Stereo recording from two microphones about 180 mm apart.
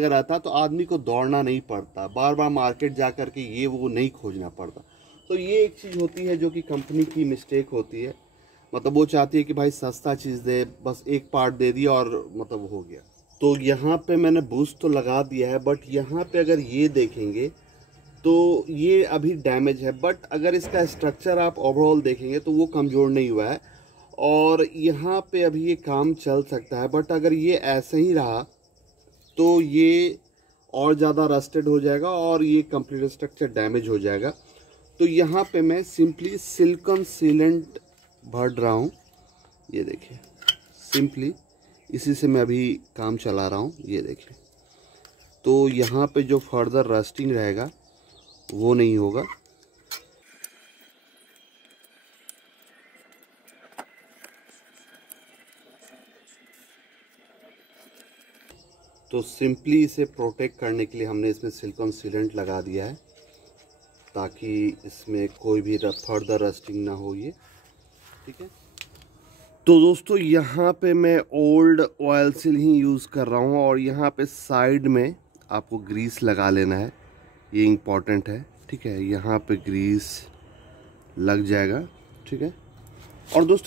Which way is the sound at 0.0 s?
35° right (ahead or behind).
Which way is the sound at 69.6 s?
55° right (ahead or behind).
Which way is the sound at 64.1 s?
40° right (ahead or behind).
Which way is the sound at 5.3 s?
50° right (ahead or behind).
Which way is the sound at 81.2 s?
55° right (ahead or behind).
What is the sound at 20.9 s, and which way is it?
Speech, 40° right (ahead or behind).